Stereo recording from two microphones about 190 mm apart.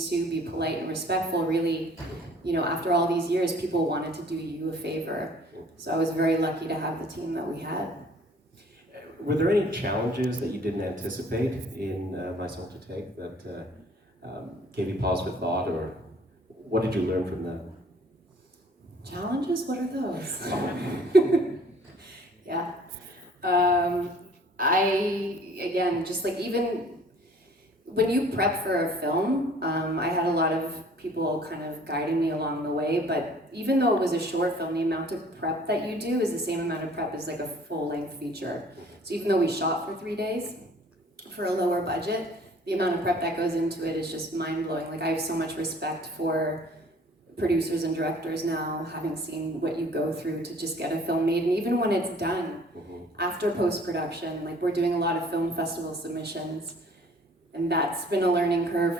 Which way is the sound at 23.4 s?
55° right (ahead or behind).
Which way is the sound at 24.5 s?
45° right (ahead or behind).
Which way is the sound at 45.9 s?
60° right (ahead or behind).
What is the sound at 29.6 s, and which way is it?
A woman's voice, 55° right (ahead or behind).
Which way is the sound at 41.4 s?
55° right (ahead or behind).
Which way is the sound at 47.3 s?
60° right (ahead or behind).